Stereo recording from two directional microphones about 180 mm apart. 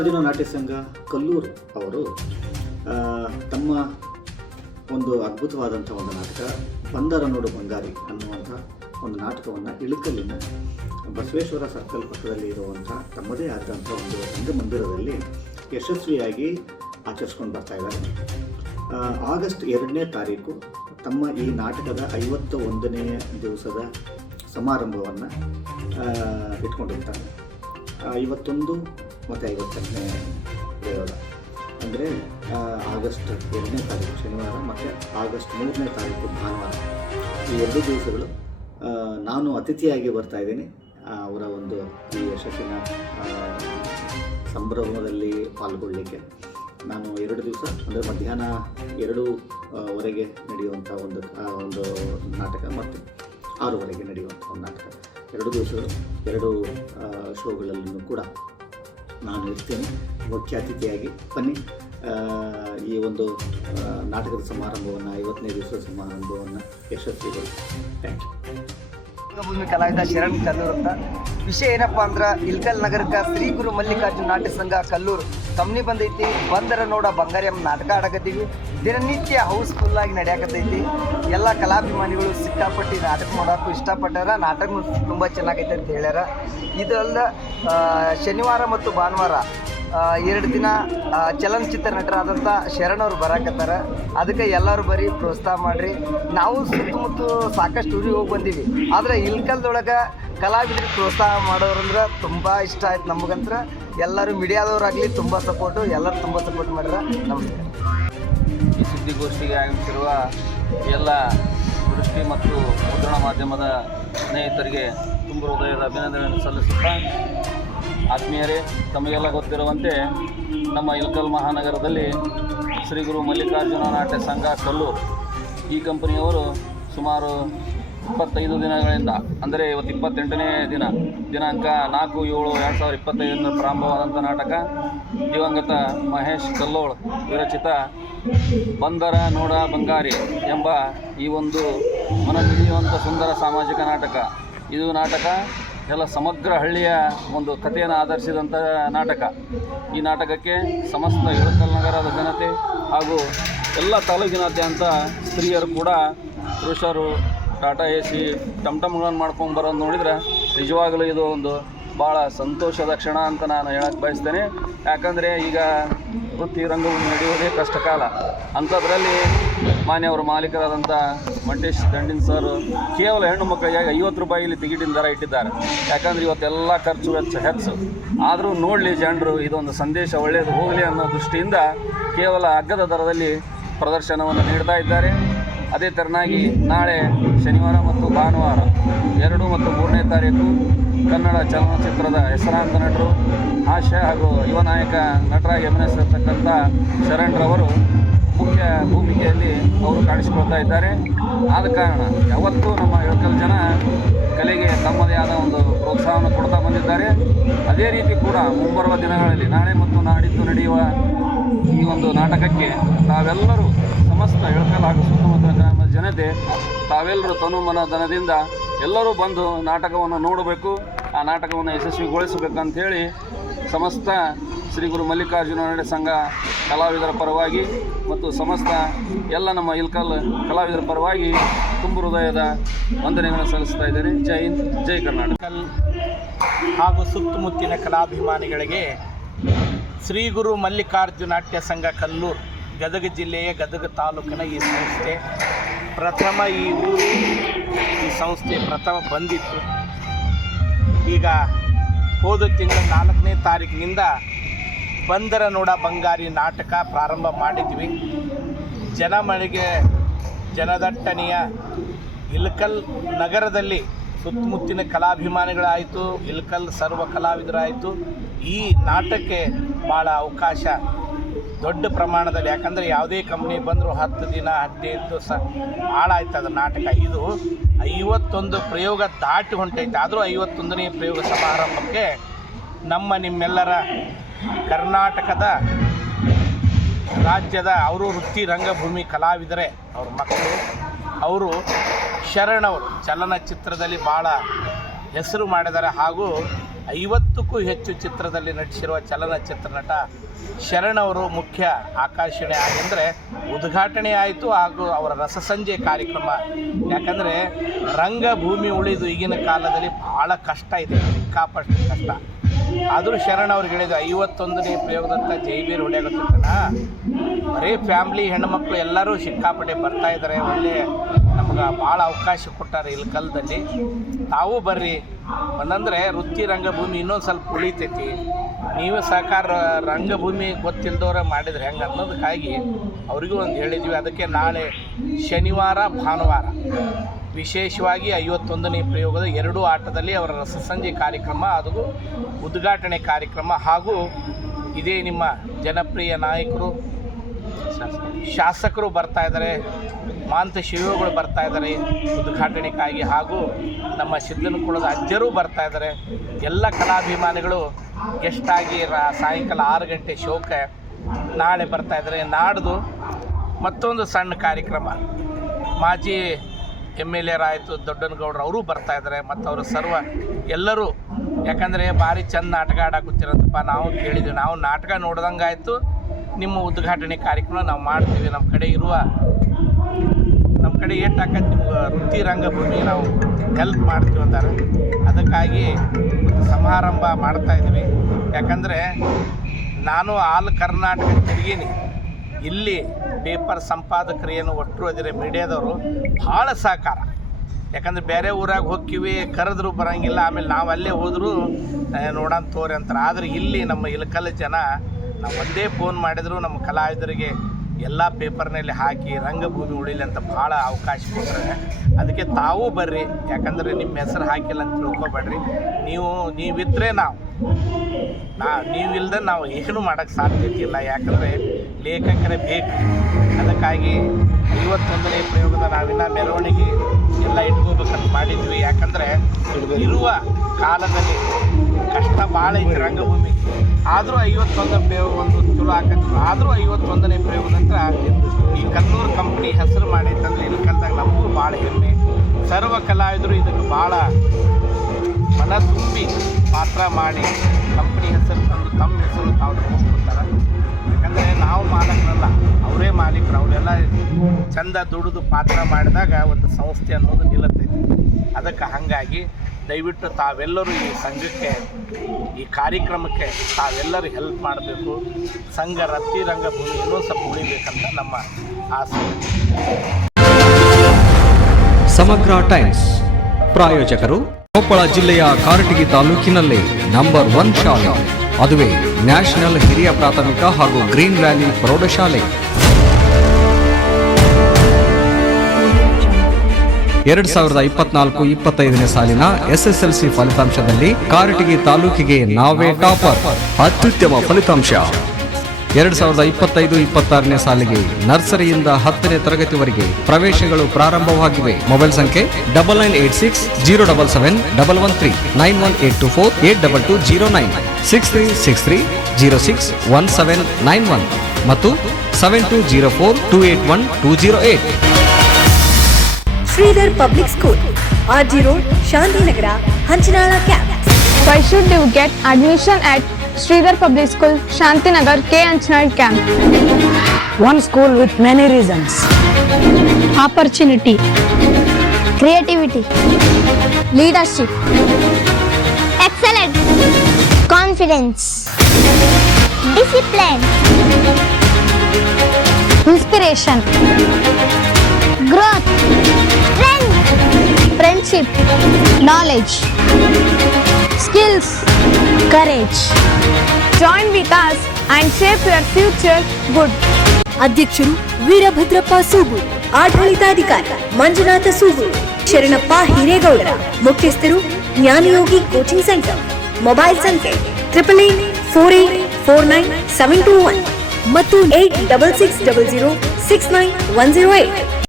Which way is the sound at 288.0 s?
75° right (ahead or behind).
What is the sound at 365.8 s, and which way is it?
Speech, centre (ahead or behind).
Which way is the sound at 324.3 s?
25° right (ahead or behind).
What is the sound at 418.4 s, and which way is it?
A man's voice, centre (ahead or behind).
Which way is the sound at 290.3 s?
60° right (ahead or behind).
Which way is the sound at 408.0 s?
Centre (ahead or behind).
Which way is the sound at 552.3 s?
Centre (ahead or behind).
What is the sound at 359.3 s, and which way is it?
A man's voice, 10° right (ahead or behind).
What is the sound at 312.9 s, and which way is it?
A man's voice, 30° right (ahead or behind).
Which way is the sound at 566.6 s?
Centre (ahead or behind).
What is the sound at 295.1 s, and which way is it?
Speech, 30° right (ahead or behind).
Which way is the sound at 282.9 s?
5° right (ahead or behind).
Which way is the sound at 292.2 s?
30° right (ahead or behind).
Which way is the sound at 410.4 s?
Centre (ahead or behind).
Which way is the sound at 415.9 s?
Centre (ahead or behind).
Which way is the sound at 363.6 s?
Centre (ahead or behind).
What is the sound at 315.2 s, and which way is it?
A man's voice, 30° right (ahead or behind).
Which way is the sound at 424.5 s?
60° right (ahead or behind).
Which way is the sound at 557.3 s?
Centre (ahead or behind).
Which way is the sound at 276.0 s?
25° right (ahead or behind).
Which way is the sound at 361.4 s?
15° right (ahead or behind).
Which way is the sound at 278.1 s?
10° right (ahead or behind).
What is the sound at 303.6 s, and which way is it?
A man's voice, 25° right (ahead or behind).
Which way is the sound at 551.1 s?
Centre (ahead or behind).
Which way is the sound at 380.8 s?
Centre (ahead or behind).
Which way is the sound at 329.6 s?
5° right (ahead or behind).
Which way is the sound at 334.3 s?
15° right (ahead or behind).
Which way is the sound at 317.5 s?
25° right (ahead or behind).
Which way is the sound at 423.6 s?
Centre (ahead or behind).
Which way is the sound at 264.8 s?
25° right (ahead or behind).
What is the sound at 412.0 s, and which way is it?
A man's voice, centre (ahead or behind).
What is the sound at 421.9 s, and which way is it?
A man's voice, centre (ahead or behind).